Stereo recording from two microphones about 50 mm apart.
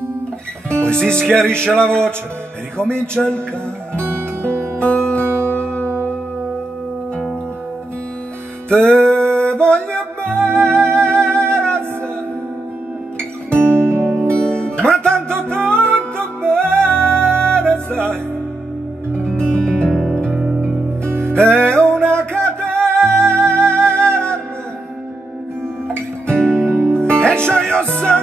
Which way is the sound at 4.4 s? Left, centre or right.
Left.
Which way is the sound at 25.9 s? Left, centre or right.
Centre.